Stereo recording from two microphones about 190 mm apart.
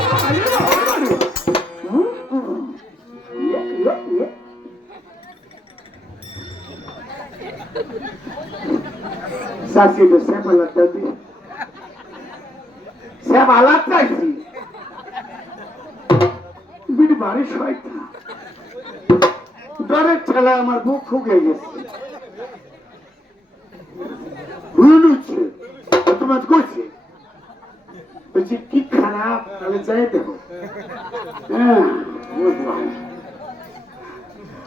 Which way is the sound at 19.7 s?
Centre (ahead or behind).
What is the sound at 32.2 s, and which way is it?
Speech, 5° left (ahead or behind).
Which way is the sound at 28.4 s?
10° left (ahead or behind).